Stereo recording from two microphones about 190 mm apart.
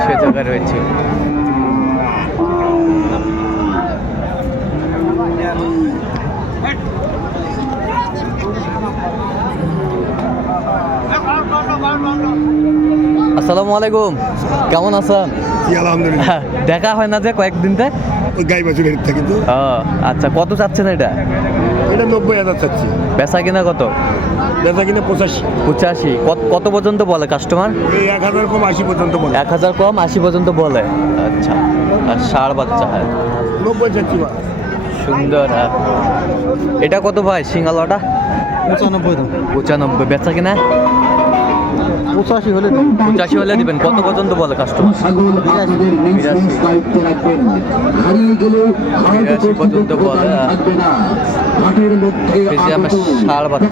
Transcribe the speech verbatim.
সে জায়গায় রয়েছে। আসসালামু আলাইকুম, কেমন আছেন? আলহামদুলিল্লাহ। দেখা হয় না যে কয়েকদিন থেকে গাই বাছুরের থেকে তো। আচ্ছা, কত চাচ্ছেন এটা? এটা নব্বই হাজার চাচ্ছি। বেচা কিনা কত? বেচা কিনা পঁচাশি। পঁচাশি কত পর্যন্ত বলে কাস্টমার? এই এক হাজার কম আশি পর্যন্ত বলে। এক হাজার কম আশি পর্যন্ত বলে। আচ্ছা, আর ষাঁড় বাচ্চা হয় নব্বই চাচ্ছি। সুন্দর। এটা কত ভাই সিঙ্গালাটা? পঁচানব্বই। পঁচানব্বই। বেচা কিনা পঁচাশি হলে পঁচাশি হলে দিবেন। কত পর্যন্ত বলে কাস্টমার? বিরাশি পর্যন্ত বলে। ষাঁড় বাচ্চা।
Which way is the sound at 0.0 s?
5° left (ahead or behind).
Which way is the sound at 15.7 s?
40° right (ahead or behind).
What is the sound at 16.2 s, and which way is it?
Speech, 5° right (ahead or behind).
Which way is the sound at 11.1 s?
30° left (ahead or behind).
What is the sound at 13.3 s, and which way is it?
Speech, 10° right (ahead or behind).